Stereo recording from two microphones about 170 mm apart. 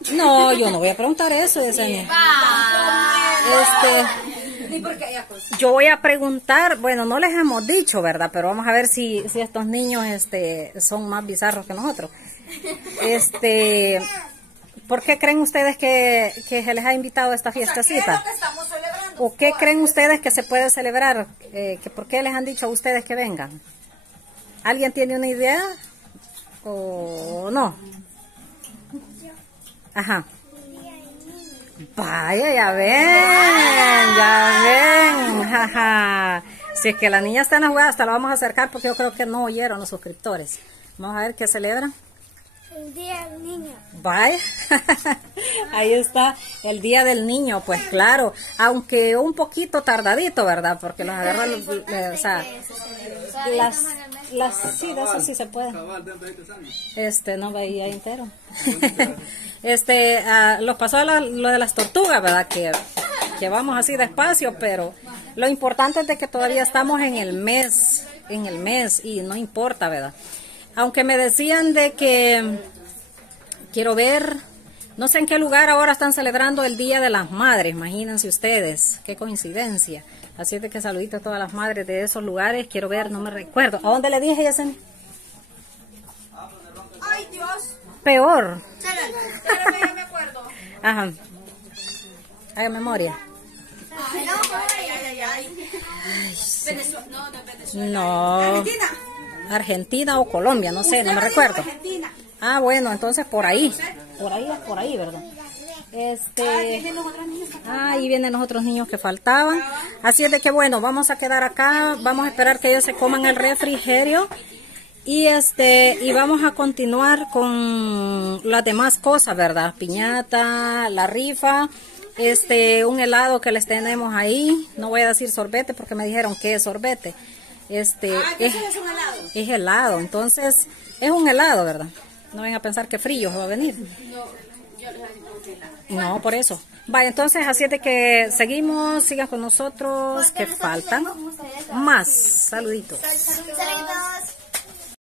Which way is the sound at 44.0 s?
20° left (ahead or behind).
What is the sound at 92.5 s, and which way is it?
Speech, 20° left (ahead or behind).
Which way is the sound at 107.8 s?
50° left (ahead or behind).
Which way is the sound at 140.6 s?
Centre (ahead or behind).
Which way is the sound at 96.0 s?
25° left (ahead or behind).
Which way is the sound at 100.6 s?
35° left (ahead or behind).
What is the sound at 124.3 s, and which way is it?
Speech, 25° left (ahead or behind).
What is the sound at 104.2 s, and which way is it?
Speech, 40° left (ahead or behind).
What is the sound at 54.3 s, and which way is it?
A woman's voice, 40° left (ahead or behind).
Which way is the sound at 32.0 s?
20° right (ahead or behind).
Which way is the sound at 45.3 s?
40° left (ahead or behind).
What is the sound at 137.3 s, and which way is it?
Speech, 5° left (ahead or behind).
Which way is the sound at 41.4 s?
20° left (ahead or behind).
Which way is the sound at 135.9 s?
35° left (ahead or behind).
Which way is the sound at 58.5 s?
25° left (ahead or behind).